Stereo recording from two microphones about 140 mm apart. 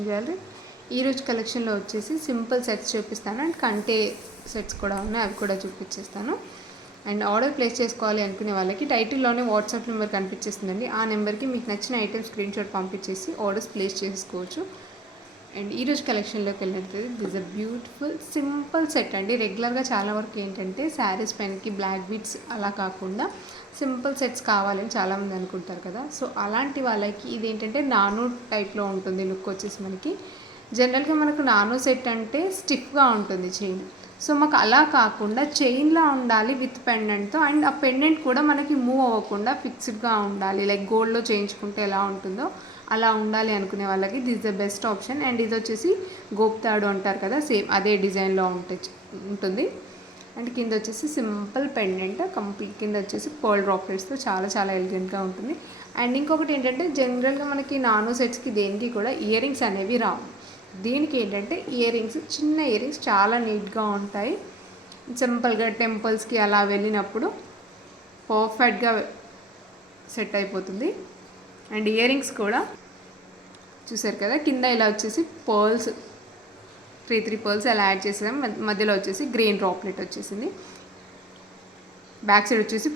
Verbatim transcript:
చేయాలి. ఈరోజు కలెక్షన్లో వచ్చేసి సింపుల్ సెట్స్ చూపిస్తాను అండ్ కంటే సెట్స్ కూడా ఉన్నాయి, అవి కూడా చూపించేస్తాను. అండ్ ఆర్డర్ ప్లేస్ చేసుకోవాలి అనుకునే వాళ్ళకి టైటిల్లోనే వాట్సాప్ నెంబర్ కనిపించేస్తుందండి. ఆ నెంబర్కి మీకు నచ్చిన ఐటమ్ స్క్రీన్ షాట్ పంపించేసి ఆర్డర్స్ ప్లేస్ చేసుకోవచ్చు. అండ్ ఈరోజు కలెక్షన్లోకి వెళ్ళినట్లయితే this a beautiful simple set అండి. రెగ్యులర్గా చాలా వరకు ఏంటంటే శారీస్ పైనకి బ్లాక్ బీడ్స్ అలా కాకుండా సింపుల్ సెట్స్ కావాలని చాలామంది అనుకుంటారు కదా. సో అలాంటి వాళ్ళకి ఇది ఏంటంటే నానో టైప్లో ఉంటుంది లుక్ వచ్చేసి. మనకి జనరల్గా మనకు నానో సెట్ అంటే స్టిఫ్గా ఉంటుంది చైన్. సో మాకు అలా కాకుండా చైన్లా ఉండాలి విత్ పెండెంట్తో, అండ్ ఆ పెండెంట్ కూడా మనకి మూవ్ అవ్వకుండా ఫిక్స్డ్గా ఉండాలి. లైక్ గోల్డ్లో చేయించుకుంటే ఎలా ఉంటుందో అలా ఉండాలి అనుకునే వాళ్ళకి this the best option. And ఇది వచ్చేసి గోప్తాడు అంటారు కదా, సేమ్ అదే డిజైన్లో ఉంటుంది. అండ్ కింద వచ్చేసి సింపుల్ పెండెంట్, కంప్లీట్ కింద వచ్చేసి పర్ల్ రాకెట్స్తో చాలా చాలా ఎలిగెంట్గా ఉంటుంది. అండ్ ఇంకొకటి ఏంటంటే జనరల్గా మనకి నానో సెట్స్కి దేనికి కూడా ఇయర్ రింగ్స్ అనేవి రావు. దీనికి ఏంటంటే ఇయర్ రింగ్స్, చిన్న ఇయర్ రింగ్స్ చాలా నీట్గా ఉంటాయి. సింపుల్గా టెంపుల్స్కి అలా వెళ్ళినప్పుడు పర్ఫెక్ట్గా సెట్ అయిపోతుంది. అండ్ ఇయర్ రింగ్స్ కూడా చూసారు కదా, కింద ఇలా వచ్చేసి పర్ల్స్ త్రీ త్రీ పర్ల్స్ అలా యాడ్ చేసాం. మధ్యలో వచ్చేసి గ్రీన్ డ్రాప్లెట్ వచ్చేసింది. బ్యాక్ సైడ్ వచ్చేసి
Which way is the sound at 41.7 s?
25° right (ahead or behind).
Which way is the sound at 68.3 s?
25° right (ahead or behind).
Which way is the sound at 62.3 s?
25° right (ahead or behind).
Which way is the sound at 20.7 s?
25° right (ahead or behind).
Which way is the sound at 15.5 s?
40° right (ahead or behind).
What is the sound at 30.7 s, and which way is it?
A woman's voice, 30° right (ahead or behind).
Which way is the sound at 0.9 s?
25° right (ahead or behind).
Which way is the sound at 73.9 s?
20° right (ahead or behind).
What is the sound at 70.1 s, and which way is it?
A woman's voice, 20° right (ahead or behind).